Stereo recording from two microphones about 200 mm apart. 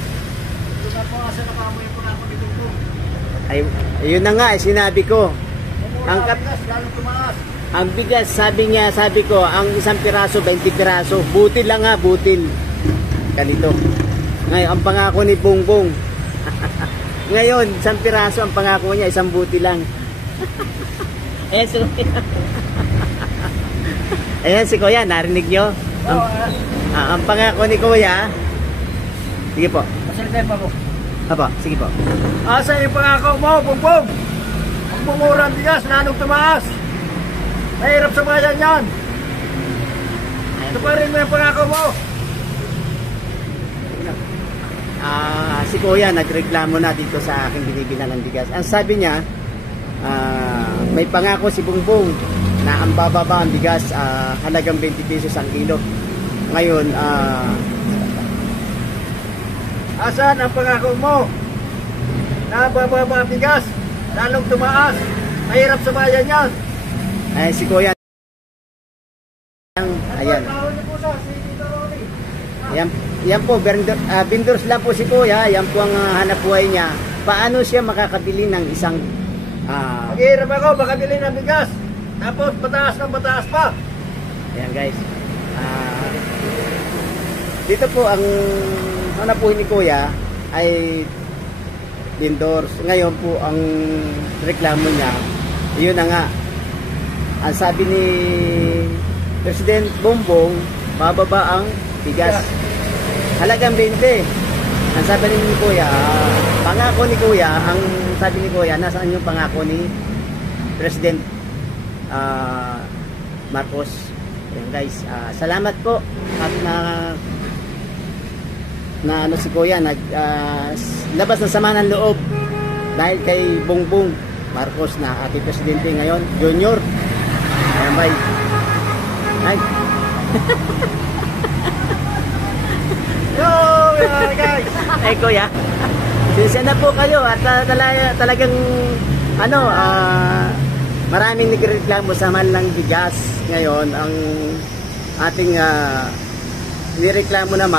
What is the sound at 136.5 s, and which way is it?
Speech, 15° left (ahead or behind).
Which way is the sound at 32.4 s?
5° left (ahead or behind).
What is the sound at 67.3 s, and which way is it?
Speech, 10° left (ahead or behind).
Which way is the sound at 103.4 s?
10° left (ahead or behind).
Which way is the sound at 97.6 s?
15° left (ahead or behind).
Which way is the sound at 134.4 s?
10° left (ahead or behind).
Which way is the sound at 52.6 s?
15° left (ahead or behind).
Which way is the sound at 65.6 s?
Centre (ahead or behind).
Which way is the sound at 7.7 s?
20° left (ahead or behind).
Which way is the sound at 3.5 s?
10° left (ahead or behind).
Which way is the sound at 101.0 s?
10° left (ahead or behind).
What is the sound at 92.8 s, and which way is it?
Speech, 15° left (ahead or behind).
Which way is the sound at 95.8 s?
15° left (ahead or behind).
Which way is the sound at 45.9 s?
10° left (ahead or behind).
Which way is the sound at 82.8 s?
Centre (ahead or behind).